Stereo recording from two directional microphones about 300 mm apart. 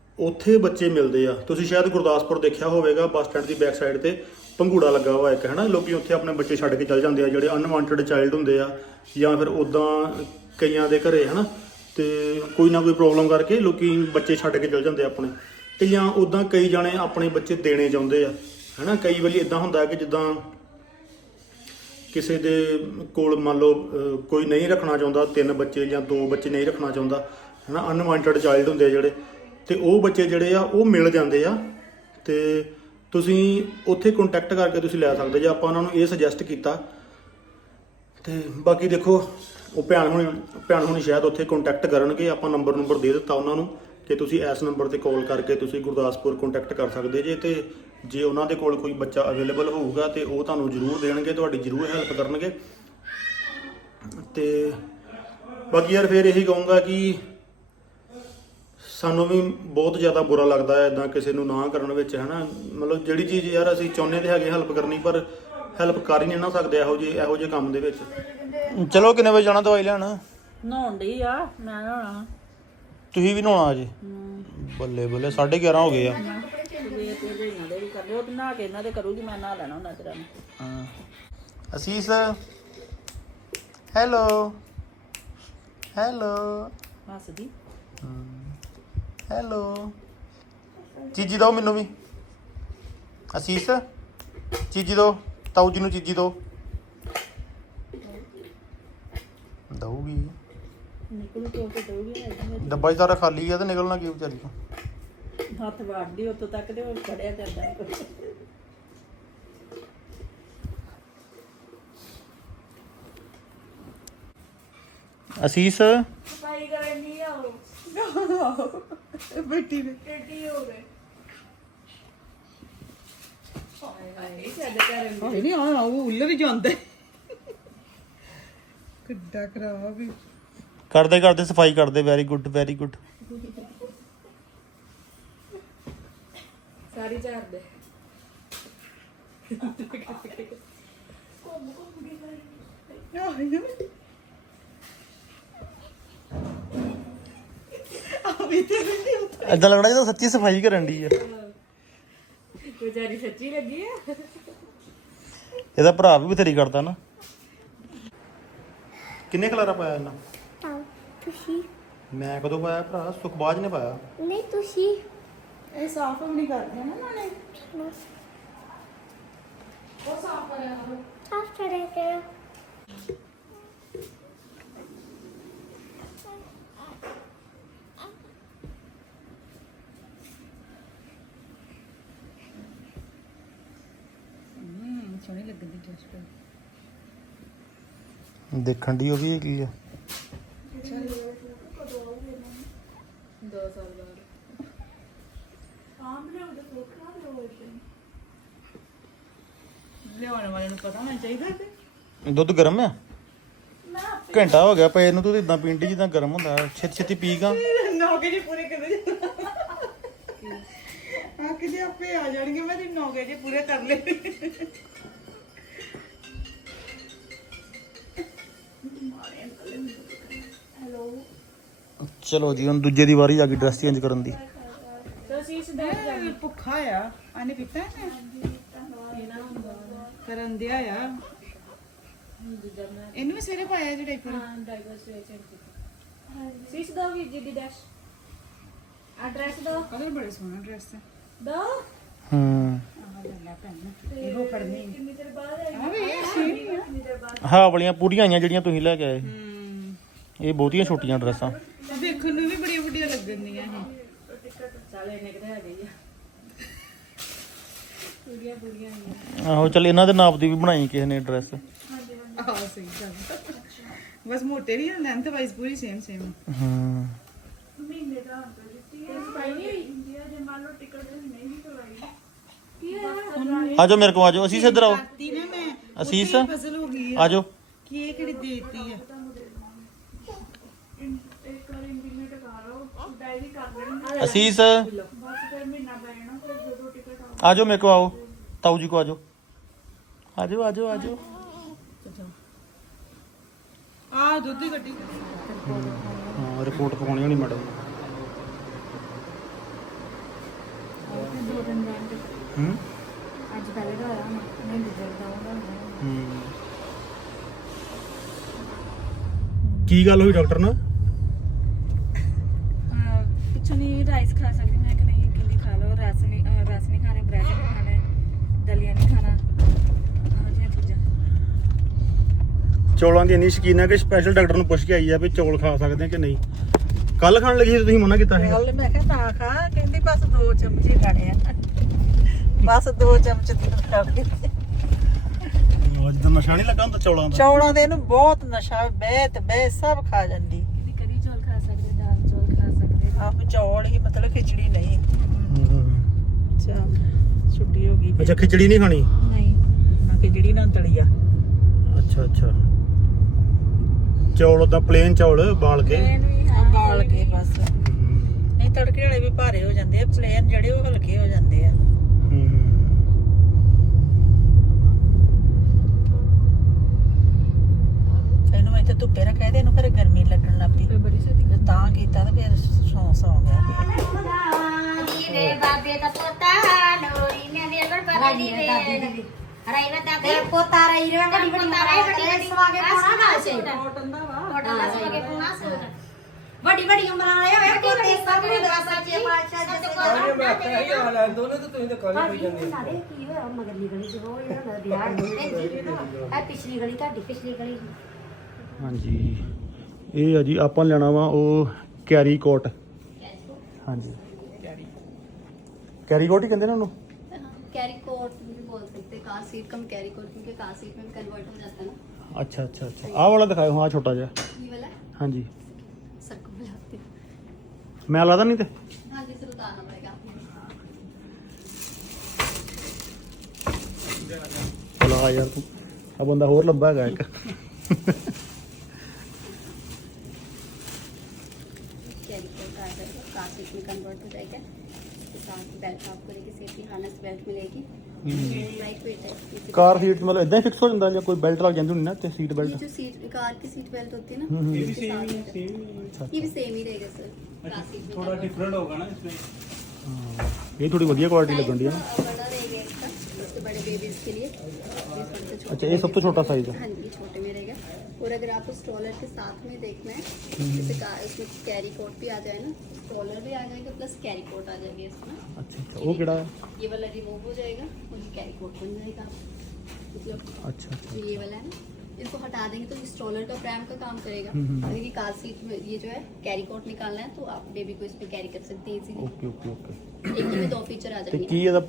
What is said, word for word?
ਉੱਥੇ ਬੱਚੇ ਮਿਲਦੇ ਆ। ਤੁਸੀਂ ਸ਼ਾਇਦ ਗੁਰਦਾਸਪੁਰ ਦੇਖਿਆ ਹੋਵੇਗਾ, ਬੱਸ ਸਟੈਂਡ ਦੀ ਬੈਕ ਸਾਈਡ ਤੇ ਪੰਘੂੜਾ ਲੱਗਾ ਹੋਇਆ ਇੱਕ, ਹੈ ਨਾ। ਲੋਕੀ ਉੱਥੇ ਆਪਣੇ ਬੱਚੇ ਛੱਡ ਕੇ ਚੱਲ ਜਾਂਦੇ ਆ, ਜਿਹੜੇ ਅਨਵਾਂਟਡ ਚਾਈਲਡ ਹੁੰਦੇ ਆ, ਜਾਂ ਫਿਰ ਉੱਦਾਂ ਕਈਆਂ ਦੇ ਘਰੇ, ਹੈ ਨਾ, ਤੇ ਕੋਈ ਨਾ ਕੋਈ ਪ੍ਰੋਬਲਮ ਕਰਕੇ ਲੋਕੀ ਬੱਚੇ ਛੱਡ ਕੇ ਚੱਲ ਜਾਂਦੇ ਆਪਣੇ, ਤੇ ਜਾਂ ਉੱਦਾਂ ਕਈ ਜਾਣੇ ਆਪਣੇ ਬੱਚੇ ਦੇਣੇ ਚਾਹੁੰਦੇ ਆ, ਹੈ ਨਾ। ਕਈ ਵਾਰੀ ਇੱਦਾਂ ਹੁੰਦਾ ਕਿ ਜਿੱਦਾਂ ਕਿਸੇ ਦੇ ਕੋਲ ਮੰਨ ਲਓ ਕੋਈ ਨਹੀਂ ਰੱਖਣਾ ਚਾਹੁੰਦਾ ਤਿੰਨ ਬੱਚੇ ਜਾਂ ਦੋ ਬੱਚੇ ਨਹੀਂ ਰੱਖਣਾ ਚਾਹੁੰਦਾ, ਹੈ ਨਾ, ਅਨਵਾਂਟਡ ਚਾਈਲਡ ਹੁੰਦੇ ਆ ਜਿਹੜੇ, ਤੇ ਉਹ ਬੱਚੇ ਜਿਹੜੇ ਆ ਉਹ ਮਿਲ ਜਾਂਦੇ ਆ। ਤੇ ਤੁਸੀਂ ਉੱਥੇ ਕੰਟੈਕਟ ਕਰਕੇ ਤੁਸੀਂ ਲੈ ਸਕਦੇ ਜੇ। ਆਪਾਂ ਉਹਨਾਂ ਨੂੰ ਇਹ ਸੁਜੈਸਟ ਕੀਤਾ, ਤੇ ਬਾਕੀ ਦੇਖੋ ਉਹ ਭੈਣ ਹੁਣੀ ਭੈਣ ਹੁਣੀ ਸ਼ਾਇਦ ਉੱਥੇ ਕੰਟੈਕਟ ਕਰਨਗੇ। ਆਪਾਂ ਨੰਬਰ ਨੰਬਰ ਦੇ ਦਿੱਤਾ ਉਹਨਾਂ ਨੂੰ ਕਿ ਤੁਸੀਂ ਇਸ ਨੰਬਰ 'ਤੇ ਕਾਲ ਕਰਕੇ ਤੁਸੀਂ ਗੁਰਦਾਸਪੁਰ ਕੰਟੈਕਟ ਕਰ ਸਕਦੇ ਜੇ। ਅਤੇ ਜੇ ਉਹਨਾਂ ਦੇ ਕੋਲ ਕੋਈ ਬੱਚਾ ਅਵੇਲੇਬਲ ਹੋਊਗਾ ਤਾਂ ਉਹ ਤੁਹਾਨੂੰ ਜ਼ਰੂਰ ਦੇਣਗੇ, ਤੁਹਾਡੀ ਜ਼ਰੂਰ ਹੈਲਪ ਕਰਨਗੇ। ਅਤੇ ਬਾਕੀ ਯਾਰ ਫਿਰ ਇਹੀ ਕਹੂੰਗਾ ਕਿ ਸਾਨੂੰ ਵੀ ਬਹੁਤ ਜ਼ਿਆਦਾ ਬੁਰਾ ਲੱਗਦਾ ਹੈ ਇੱਦਾਂ ਕਿਸੇ ਨੂੰ ਨਾ ਕਰਨ ਵਿੱਚ, ਹੈ ਨਾ। ਮਤਲਬ ਜਿਹੜੀ ਚੀਜ਼ ਯਾਰ ਅਸੀਂ ਚਾਹੁੰਦੇ ਤਾਂ ਹੈਗੇ ਹੈਲਪ ਕਰਨੀ, ਪਰ ਹੈਲਪ ਕਰ ਹੀ ਨਹੀਂ ਨਾ ਸਕਦੇ ਇਹੋ ਜਿਹੇ ਇਹੋ ਜਿਹੇ ਕੰਮ ਦੇ ਵਿੱਚ। ਚਲੋ ਕਿੰਨੇ ਵਜੇ ਜਾਣਾ ਦਵਾਈ ਲੈਣ? ਨਹਾਉਣ ਡਈ ਆ ਮੈਂ, ਨਹਾਉਣਾ। ਤੁਸੀਂ ਵੀ ਨਹਾਉਣਾ ਅਜੇ? ਬੱਲੇ ਬੱਲੇ, ਸਾਢੇ ਗਿਆਰਾਂ ਹੋ ਗਏ ਆ। ਅਸੀਸ ਹੈਲੋ ਹੈਲੋ ਹੱਸਦੀ ਹੈਲੋ। ਚੀਜੀ ਦੋ ਮੈਨੂੰ ਵੀ। ਅਸੀਸ ਚੀਜੀ ਦੋ, ਤਾਊ ਜੀ ਨੂੰ ਚੀਜੀ ਦੋ। ਦਊਗੀ ਡੱਬਾ ਸਾਰਾ ਖਾਲੀ ਆ ਤੇ ਨਿਕਲਣਾ ਕੀ ਵਿਚਾਰੀ ਤੋਂ। ਹੱਥ ਵਾੜਦੀ ਉੱਤੋਂ ਤੱਕ ਤੇ ਉਹ ਫੜਿਆ ਜਾਂਦਾ। ਅਸੀਸ ਸਫਾਈ ਕਰਨ ਨਹੀਂ ਆਓ ਬੇਟੀ ਨੇ ਟੇਟੀ ਹੋ ਗਏ। ਹਾਏ ਹਾਏ ਸਾਡੇ ਘਰ ਹਾਏ ਨਹੀਂ ਆ ਉਹ ਉੱਲਰ ਹੀ ਜਾਂਦੇ ਕਿੱਡਾ ਖਰਾਬ ਵੀ ਕਰਦੇ ਕਰਦੇ ਸਫਾਈ ਕਰਦੇ। Very good very good. ਸਾਰੀ ਝਾੜਦੇ ਏਦਾਂ ਲੱਗਦਾ ਜਿੱਦਾਂ ਸੱਚੀ ਸਫਾਈ ਕਰਨ ਦੀ ਆ। ਵਿਚਾਰੀ ਸੱਚੀ ਲੱਗੀ ਆ। ਇਹਦਾ ਭਰਾ ਵੀ ਬਥੇਰੀ ਕਰਦਾ ਨਾ। ਕਿੰਨੇ ਖਲਾਰਾ ਪਾਇਆ ਇਹਨਾਂ? ਤੁਸੀਂ। ਮੈਂ ਕਦੋਂ ਪਾਇਆ ਭਰਾ? ਸੁਖਬਾਜ ਨੇ ਪਾਇਆ। ਨਹੀਂ ਤੁਸੀਂ। ਇਹ ਸਾਫ਼ ਵੀ ਨਹੀਂ ਕਰਦੇ ਨਾ ਨਾਲੇ। ਉਹ ਸਾਫ਼ ਕਰਿਆ ਕਰੋ। ਸਾਫ਼ ਕਰਿਆ ਕਰੋ। ਹਮ ਸੋਹਣੀ ਲੱਗਦੀ ਡਰੈਸ ਤੇ। ਦੇਖਣ ਦੀ ਉਹ ਵੀ ਕੀ ਆ। ਦੋ ਸਾਲ ਬਾਅਦ ਆਮ ਲਿਆਉ ਦਾ ਲੋਕਾਂ ਦੇ ਹੋਏ ਲਿਆਉਣ ਵਾਲੇ ਨੂੰ ਪਤਾ ਹੋਣਾ ਚਾਹੀਦਾ ਤੇ। ਦੁੱਧ ਗਰਮ ਆ? ਘੰਟਾ ਹੋ ਗਿਆ ਪਏ ਨੂੰ, ਤੂੰ ਇਦਾਂ ਪੀਂਦੀ ਜਿੱਦਾਂ ਗਰਮ ਹੁੰਦਾ। ਛੇਤੀ ਛੇਤੀ ਪੀਗਾ। ਨੌਕੇ ਜੀ ਪੂਰੇ ਕਰਦੇ ਆ ਕਿ ਜੇ ਆਪੇ ਆ ਜਾਣਗੇ। ਮੈਂ ਤੇ ਨੌਕੇ ਜੀ ਪੂਰੇ ਕਰ ਲੈ। ਚਲੋ ਜੀ ਹੁਣ ਦੂਜੇ ਦੀ ਵਾਰੀ ਆ ਗਈ ਡਰੈਸ ਚੇਂਜ ਕਰਨ ਦੀ। ਭੁੱਖਾ ਆ ਆਨੇ ਪੀਤਾ ਕਰਨ ਦਿਆ ਆ। ਇਹਨੂੰ ਵੀ ਸਵੇਰੇ ਪਾਇਆ ਜੀ ਡਾਈਪਰ? ਹਾਂ ਡਾਈਪਰ ਸਵੇਰੇ ਚੇਂਜ ਕੀਤਾ। ਸੀਸ ਦਾ ਵੀ ਜੀ ਦੀ ਡੈਸ਼ ਆ ਡਰੈਸ ਦਾ ਕਲਰ ਬੜਾ ਸੋਹਣਾ ਡਰੈਸ ਦਾ। ਹੂੰ ਆਹ ਲੈ ਪੈਨ ਇਹੋ ਫੜਨੀ ਕਿੰਨੀ ਦੇਰ ਬਾਅਦ ਆਈ। ਆ ਵੀ ਇਹ ਸੀਰੀ ਆ। ਕਿੰਨੀ ਦੇਰ ਬਾਅਦ ਹਾਂ ਵਾਲੀਆਂ ਪੂਰੀਆਂ ਆਈਆਂ ਜਿਹੜੀਆਂ ਤੁਸੀਂ ਲੈ ਕੇ ਆਏ। ਹੂੰ ਇਹ ਬਹੁਤੀਆਂ ਛੋਟੀਆਂ ਡਰੈਸਾਂ ਦੇਖਣ ਨੂੰ ਵੀ ਬੜੀਆਂ ਵੱਡੀਆਂ ਲੱਗਣੀਆਂ ਇਹ। ਚੱਲ ਇਹਨੇ ਕਿਤੇ ਆ ਗਈ ਆ। ਪੂਰੀਆਂ ਪੂਰੀਆਂ ਆਹੋ ਚੱਲ ਇਹਨਾਂ ਦੇ ਨਾਪ ਦੀ ਵੀ ਬਣਾਈ ਕਿਸੇ ਨੇ ਡਰੈਸ ਆਹੋ ਸਹੀ ਗੱਲ ਬਸ ਮੋਟੇ ਵੀ ਲੈਂਥ ਵਾਈਜ਼ ਪੂਰੀ ਸੇਮ ਸੇਮ ਹਾਂ ਮਹੀਨੇ ਦਾ ਅੰਦਰ ਦਿੱਤੀ ਹੈ ਸਫਾਈ ਨਹੀਂ ਹੋਈ ਇੰਡੀਆ ਜੇ ਮੰਨ ਲਓ ਟਿਕਟ ਨਹੀਂ ਵੀ ਕਰਵਾਈ ਕੀ ਹੈ ਆਜੋ ਮੇਰੇ ਕੋਲ ਆਜੋ ਅਸੀਸ ਇੱਧਰ ਆਓ ਅਸੀਸ ਫਸਲ ਹੋ ਗਈ ਆਜੋ ਕੀ ਇਹ ਕਿਹੜੀ ਦੇਤੀ ਹੈ ਇੱਕ ਵਾਰ ਇੰਡੀਮੇਟ ਕਰੋ ਡਾਇਰੀ ਕਰ ਦੇਣੀ ਅਸੀਸ ਬਸ ਫਿਰ ਮਹੀਨਾ ਪੈਣਾ ਫਿਰ ਜਦੋਂ ਟਿਕਟ ਆਜੋ ਮੇਰੇ ਕੋਲ आओ ताऊ जी को आजो आजो आजो आजो आ दूध गड्डी हां रिपोर्ट करवानी होनी मैडम दो दिन बाद हम आज पहले का आया मैं रिजल्ट आऊंगा हम की गल हुई डॉक्टर ना पिछो नहीं राइस खा सकती मैं कि नहीं कहती खा लो रस नहीं रस नहीं खाने ब्रेड नहीं खाने दलिया नहीं खाना ਚੌਲਾਂ ਦੀ ਇੰਨੀ ਸ਼ਕੀਨ ਹੈ ਕਿ ਸਪੈਸ਼ਲ ਡਾਕਟਰ ਨੂੰ ਪੁੱਛ ਕੇ ਆਈ ਆ ਵੀ ਚੌਲ ਖਾ ਸਕਦੇ ਕਿ ਨਹੀਂ ਕੱਲ ਖਾਣ ਲੱਗੀ ਤੁਸੀਂ ਮਨਾ ਕੀਤਾ ਹੈ ਕੱਲ ਮੈਂ ਕਿਹਾ ਨਾ ਖਾ ਕਹਿੰਦੀ ਬਸ ਦੋ ਚਮਚੇ ਖਾਣੇ ਆ ਬਸ ਦੋ ਚਮਚ ਖਾਣੇ ਅੱਜ ਤਾਂ ਨਸ਼ਾ ਨਹੀਂ ਲੱਗਾ ਹੁੰਦਾ ਚੌਲਾਂ ਦਾ ਚੌਲਾਂ ਦੇ ਇਹਨੂੰ ਬਹੁਤ ਨਸ਼ਾ ਬਹਿਤ ਬਹਿ ਸਭ ਖਾ ਜਾਂਦੀ ਕਹਿੰਦੀ ਕੜੀ ਚੌਲ ਖਾ ਸਕਦੇ ਦਾਲ ਚੌਲ ਖਾ ਸਕਦੇ ਆਪ ਚੌਲ ਹੀ ਮਤਲਬ ਖਿਚੜੀ ਨਹੀਂ ਅੱਛਾ ਛੁੱਟੀ ਹੋ ਗਈ ਅੱਛਾ ਖਿਚੜੀ ਨਹੀਂ ਖਾਣੀ ਨਹੀਂ ਨਾ ਖਿਚੜੀ ਨਾ ਤਲੀਆ ਅੱਛਾ ਅੱਛਾ ਚੌਲ ਦਾ ਪਲੇਨ ਚੌਲ ਬਾਲ ਕੇ ਬਾਲ ਕੇ ਬਸ ਨਹੀਂ ਤੜਕੇ ਵਾਲੇ ਵੀ ਭਾਰੇ ਹੋ ਜਾਂਦੇ ਆ ਪਲੇਨ ਜਿਹੜੇ ਉਹ ਹਲਕੇ ਹੋ ਜਾਂਦੇ ਆ ਇਹਨੂੰ ਇੱਥੇ ਧੁੱਪੇ ਰੱਖਿਆ ਤੇ ਇਹਨੂੰ ਫਿਰ ਗਰਮੀ ਲੱਗਣ ਲੱਗ ਪਈ ਬੜੀ ਸਤੀ ਤਾਂ ਕੀਤਾ ਤੇ ਫਿਰ ਸੌਂ ਸੌਂ ਗਿਆ ਰੇ ਬਾਬੇ ਦਾ ਪੋਤਾ ਲੋਰੀ ਨੇ ਦੇ ਬਰਬਾਦੀ ਦੀ ਰੇ ਰਾਈਵਾ ਦਾ ਪੋਤਾ ਰਾਈ ਰੇ ਬੜੀ ਬੜੀ ਮਾਰੇ ਬੜੀ ਸਵਾਗੇ ਪਾਉਣਾ ਨਾ ਸੇ ਕਾਟਨ ਦਾ ਵਾ ਕਾਟਨ ਦਾ ਸਵਾਗੇ ਪਾਉਣਾ ਸੂਟ ਵੱਡੀ ਵੱਡੀ ਉਮਰਾਂ ਵਾਲੇ ਹੋਏ ਪੋਤੇ ਸਭ ਨੂੰ ਦਵਾਸਾ ਚੇ ਪਾਛਾ ਜਿਸ ਕੋਲ ਮੈਂ ਕਹਿ ਹੀ ਹਾਲ ਦੋਨੇ ਤਾਂ ਤੁਸੀਂ ਤਾਂ ਕਾਲੀ ਪਈ ਜਾਂਦੇ ਸਾਰੇ ਕੀ ਹੋਇਆ ਮਗਰਲੀ ਗਲੀ ਚ ਉਹ ਇਹਨਾਂ ਦਾ ਵਿਆਹ ਇਹ ਪਿਛਲੀ ਗਲੀ ਤੁਹਾਡੀ ਪਿਛਲੀ ਗਲੀ ਹਾਂਜੀ ਇਹ ਆ ਜੀ ਆਪਾਂ ਲੈਣਾ ਵਾ ਉਹ ਕੈਰੀ ਕੋਟ ਹਾਂਜੀ ਕੈਰੀ कैरी कोट ही कहते हैं ना कैरी कोट भी बोल सकते हैं कार सीट कम कैरी कोट क्योंकि कार सीट में कन्वर्ट हो जाता है ना। अच्छा अच्छा अच्छा आ वाला दिखाओ हाँ छोटा जा ये वाला हाँ जी सर को बुलाते मैं लाता नहीं थे हाँ जी सर उतारना पड़ेगा चलो आ यार तू अब बंदा और लंबा है एक कैरी कोट आ जाएगा कार सीट में कन्वर्ट हो जाएगा बेल्ट आपको लेके सेफ्टी हार्नेस बेल्ट मिलेगी लाइट वेट है कार सीट मतलब इतना फिक्स हो जाता है या कोई बेल्ट लग जाती है ना ते सीट बेल्ट जो सीट कार की सीट बेल्ट होती है ना ये भी सेम ही ये भी सेम ही रहेगा सर कार सीट थोड़ा डिफरेंट होगा ना इसमें हां ये थोड़ी बढ़िया क्वालिटी लग रही है ना बड़ा रहेगा इसका सबसे बड़े बेबीज के लिए अच्छा ये सब तो छोटा साइज है हां जी छोटे में रहेगा और अगर आपको स्ट्रोलर के साथ में देखना है जैसे इसमें कैरी कोट भी आ जाए ना स्ट्रोलर भी आ जाएगा प्लस कैरी कोट आ जाएगा इसमें। अच्छा अच्छा वो केड़ा है ये वाला रिमूव हो जाएगा और ये कैरी कोट बन जाएगा मतलब अच्छा अच्छा ये वाला है ना इसको हटा देंगे तो ये स्ट्रोलर का प्रैम का काम करेगा और ये कार सीट में ये जो है कैरी कोट निकालना है तो आप बेबी को इसमें कैरी कर सकते हैं इजीली। ओके ओके ओके एक में दो फीचर आ जाएंगे की ये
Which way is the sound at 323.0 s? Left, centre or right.
Centre.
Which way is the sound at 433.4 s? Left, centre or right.
Centre.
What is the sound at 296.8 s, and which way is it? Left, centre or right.
Speech, centre.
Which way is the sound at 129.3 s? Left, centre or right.
Centre.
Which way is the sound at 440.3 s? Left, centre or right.
Centre.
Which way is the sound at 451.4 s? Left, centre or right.
Right.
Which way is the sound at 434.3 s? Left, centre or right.
Right.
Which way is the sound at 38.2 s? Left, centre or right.
Centre.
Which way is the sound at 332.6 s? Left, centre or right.
Centre.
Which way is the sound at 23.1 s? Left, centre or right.
Centre.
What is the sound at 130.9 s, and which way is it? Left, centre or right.
A man's voice, centre.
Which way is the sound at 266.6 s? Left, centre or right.
Centre.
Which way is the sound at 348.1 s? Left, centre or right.
Centre.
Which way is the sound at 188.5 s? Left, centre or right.
Centre.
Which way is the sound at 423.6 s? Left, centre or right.
Centre.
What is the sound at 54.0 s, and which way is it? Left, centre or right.
A man's voice, centre.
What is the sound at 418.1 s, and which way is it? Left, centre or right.
A man's voice, centre.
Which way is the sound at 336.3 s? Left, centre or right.
Right.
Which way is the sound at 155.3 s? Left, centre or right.
Centre.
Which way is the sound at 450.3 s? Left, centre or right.
Centre.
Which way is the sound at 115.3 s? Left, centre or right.
Centre.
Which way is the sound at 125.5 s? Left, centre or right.
Left.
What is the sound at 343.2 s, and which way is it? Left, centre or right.
Speech, left.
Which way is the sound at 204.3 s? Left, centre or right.
Centre.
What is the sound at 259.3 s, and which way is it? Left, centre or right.
A man's voice, centre.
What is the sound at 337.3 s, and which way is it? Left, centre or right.
Speech, centre.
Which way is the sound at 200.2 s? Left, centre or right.
Left.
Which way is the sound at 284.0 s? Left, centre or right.
Centre.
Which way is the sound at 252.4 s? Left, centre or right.
Left.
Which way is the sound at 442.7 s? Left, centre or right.
Centre.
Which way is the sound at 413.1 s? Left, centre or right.
Centre.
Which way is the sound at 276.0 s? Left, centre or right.
Centre.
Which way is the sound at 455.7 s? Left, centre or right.
Centre.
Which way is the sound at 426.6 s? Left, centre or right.
Centre.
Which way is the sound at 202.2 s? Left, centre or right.
Centre.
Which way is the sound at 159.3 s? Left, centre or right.
Centre.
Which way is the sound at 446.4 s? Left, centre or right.
Right.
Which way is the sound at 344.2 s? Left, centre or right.
Left.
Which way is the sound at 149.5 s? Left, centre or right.
Centre.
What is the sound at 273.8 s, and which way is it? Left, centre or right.
A man's voice, centre.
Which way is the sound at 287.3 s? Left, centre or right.
Centre.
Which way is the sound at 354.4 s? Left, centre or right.
Centre.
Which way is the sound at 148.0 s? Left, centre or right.
Left.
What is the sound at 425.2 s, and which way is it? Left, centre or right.
Speech, centre.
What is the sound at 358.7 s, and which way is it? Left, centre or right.
Speech, left.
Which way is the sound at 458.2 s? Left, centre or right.
Right.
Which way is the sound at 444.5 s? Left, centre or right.
Centre.